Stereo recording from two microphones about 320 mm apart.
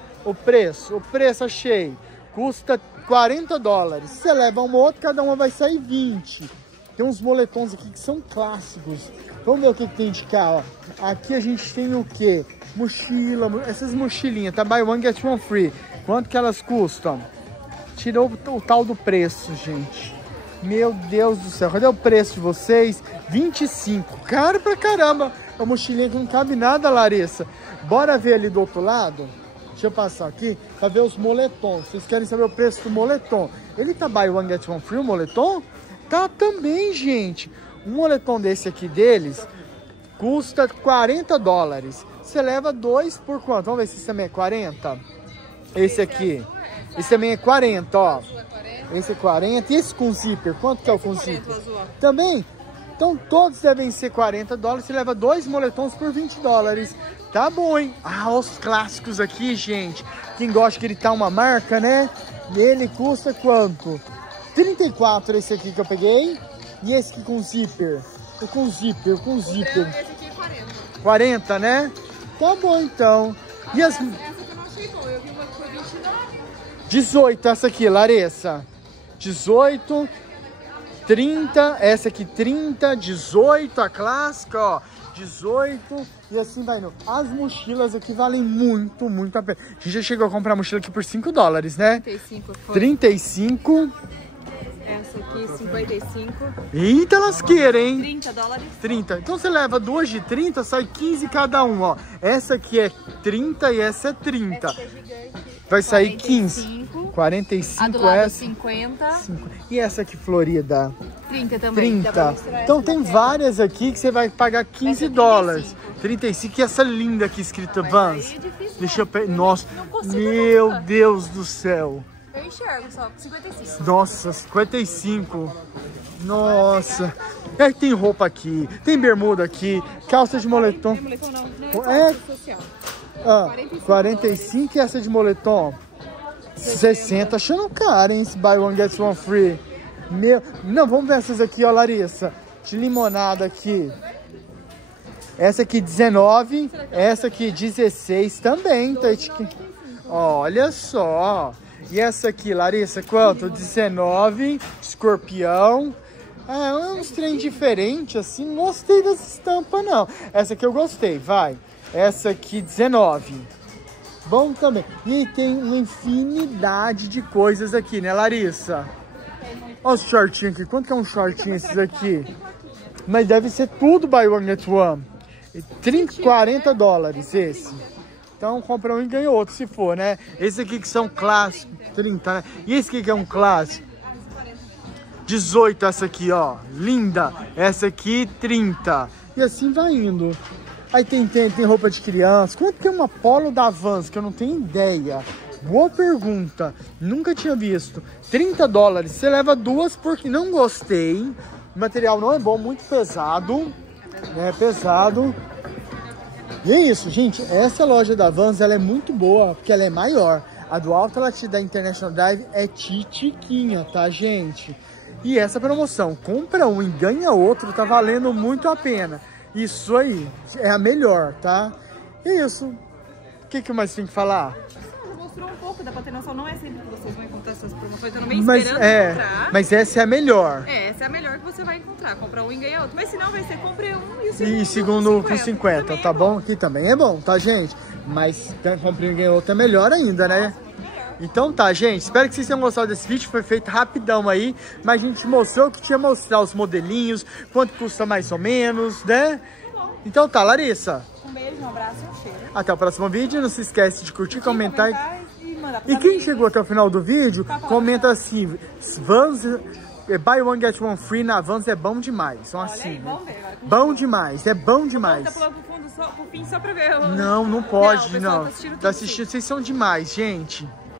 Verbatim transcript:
O preço, o preço achei, custa quarenta dólares. Se você leva uma outra, cada uma vai sair vinte. Tem uns moletons aqui que são clássicos. Vamos ver o que, que tem de cá, ó. Aqui a gente tem o quê? Mochila, essas mochilinhas, tá? Buy one, get one free. Quanto que elas custam? Tirou o, o tal do preço, gente. Meu Deus do céu, cadê o preço de vocês? vinte e cinco, caro pra caramba. A mochilinha que não cabe nada, Larissa. Bora ver ali do outro lado? Deixa eu passar aqui pra ver os moletons. Vocês querem saber o preço do moletom? Ele tá buy one, get one free, o moletom? Tá também, gente. Um moletom desse aqui deles custa quarenta dólares. Você leva dois por quanto? Vamos ver se esse também é quarenta. Esse aqui. Esse também é quarenta, ó. Esse é quarenta. E esse com zíper? Quanto que é o com zíper? Também? Então todos devem ser quarenta dólares. Você leva dois moletons por vinte dólares. Tá bom, hein? Ah, os clássicos aqui, gente. Quem gosta de gritar uma marca, né? E ele custa quanto? trinta e quatro esse aqui que eu peguei. E esse aqui com zíper. O com zíper, o com zíper. Esse aqui é quarenta. quarenta, né? Tá bom, então. E as... Essa que eu não achei bom. Eu vi uma por vinte e nove. dezoito essa aqui, Larissa. dezoito. trinta. Essa aqui trinta. dezoito, a clássica, ó. dezoito. E assim vai indo. As mochilas aqui valem muito, muito a pena. A gente já chegou a comprar a mochila aqui por cinco dólares, né? trinta e cinco. Foi. trinta e cinco. Essa aqui, cinquenta e cinco. Eita, lasqueira, hein? trinta dólares. trinta. Então você leva duas de trinta, sai quinze cada um, ó. Essa aqui é trinta e essa é trinta. Essa é gigante. Vai sair quinze. quarenta e cinco. A do lado essa. cinquenta. cinquenta. E essa aqui, Florida? trinta também. trinta. Então tem várias aqui que você vai pagar quinze dólares. trinta e cinco. E essa linda aqui escrita Vans. É Deixa eu pegar. Nossa, meu Deus do céu. Eu enxergo só, cinquenta e cinco. Nossa, cinquenta e cinco. Nossa. É, tem roupa aqui, tem bermuda aqui, calça de moletom. Tem moletom não, não é, é social. Ah, quarenta e cinco e essa de moletom? sessenta. Achando caro, hein, esse buy one, get one free. Meu... Não, vamos ver essas aqui, ó, Larissa. De limonada aqui. Essa aqui dezenove, essa aqui dezesseis também. Tá etiqueta. Olha só. E essa aqui, Larissa, quanto? dezenove, escorpião. Ah, é uns trem diferentes, assim. Não gostei dessa estampa, não. Essa aqui eu gostei, vai. Essa aqui, dezenove. Bom também. E aí tem uma infinidade de coisas aqui, né, Larissa? Olha os shortinhos aqui. Quanto que é um shortinho esses aqui? Mas deve ser tudo buy one, get one. trinta, quarenta dólares esse. Então compra um e ganha outro, se for, né? Esse aqui que são clássicos, trinta, né? E esse aqui que é um clássico? dezoito essa aqui, ó. Linda. Essa aqui, trinta. E assim vai indo. Aí tem, tem, tem roupa de criança. Quanto que é uma polo da Vans? Que eu não tenho ideia. Boa pergunta. Nunca tinha visto. trinta dólares. Você leva duas porque não gostei. O material não é bom, muito pesado. É pesado. E é isso, gente. Essa loja da Vans, ela é muito boa, porque ela é maior. A do Outlet da International Drive é titiquinha, tá, gente? E essa promoção, compra um e ganha outro, tá valendo muito a pena. Isso aí, é a melhor, tá? É isso. O que que mais tem que falar? Mostrou um pouco, dá pra ter noção. Não é sempre que vocês vão encontrar essas promoções, eu não me mas, esperando é, encontrar. Mas essa é a melhor. É, essa é a melhor que você vai encontrar. Comprar um e ganhar outro. Mas se não, vai ser compre um e o segundo, e segundo com cinquenta, tá é bom? bom? Aqui também é bom, tá, gente? Mas compre um e ganhar outro é melhor ainda, né? Então tá, gente, espero que vocês tenham gostado desse vídeo, foi feito rapidão aí, mas a gente mostrou o que tinha mostrar, os modelinhos, quanto custa mais ou menos, né? Então tá, Larissa. Um beijo, um abraço e um cheiro. Até o próximo vídeo, não se esquece de curtir, curtir comentar, comentar e mandar pra E quem chegou até o final do vídeo, tá, comenta assim, Vans, buy one, get one free na Vans é bom demais, são assim, aí, vamos ver, agora, bom demais, é bom demais. Tá pulando pro fundo, só, pro fim, só pra ver. Não, não pode, não. Tá assistindo, não. Tá assistindo, vocês são demais, gente.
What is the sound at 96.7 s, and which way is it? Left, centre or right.
Speech, centre.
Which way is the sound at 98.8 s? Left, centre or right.
Centre.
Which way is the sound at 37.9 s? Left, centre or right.
Centre.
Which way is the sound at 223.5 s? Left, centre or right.
Centre.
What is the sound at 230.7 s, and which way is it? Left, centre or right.
A woman's voice, left.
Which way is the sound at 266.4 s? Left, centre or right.
Left.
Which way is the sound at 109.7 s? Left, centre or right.
Centre.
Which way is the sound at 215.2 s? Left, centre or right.
Centre.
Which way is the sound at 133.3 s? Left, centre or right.
Centre.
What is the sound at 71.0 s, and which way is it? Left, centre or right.
A man's voice, centre.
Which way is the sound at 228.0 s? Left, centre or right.
Left.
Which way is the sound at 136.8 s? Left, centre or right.
Centre.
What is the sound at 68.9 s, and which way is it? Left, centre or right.
Speech, centre.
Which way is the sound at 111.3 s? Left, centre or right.
Left.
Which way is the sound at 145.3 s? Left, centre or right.
Centre.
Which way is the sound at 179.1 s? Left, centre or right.
Centre.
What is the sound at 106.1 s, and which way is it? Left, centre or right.
Speech, centre.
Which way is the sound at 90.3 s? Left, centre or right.
Centre.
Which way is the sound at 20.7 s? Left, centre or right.
Centre.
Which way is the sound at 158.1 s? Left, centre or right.
Centre.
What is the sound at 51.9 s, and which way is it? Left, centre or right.
Speech, centre.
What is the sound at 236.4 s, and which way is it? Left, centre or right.
Speech, centre.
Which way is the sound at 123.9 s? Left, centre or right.
Centre.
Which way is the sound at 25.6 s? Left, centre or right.
Centre.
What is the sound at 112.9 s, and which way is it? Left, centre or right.
Speech, centre.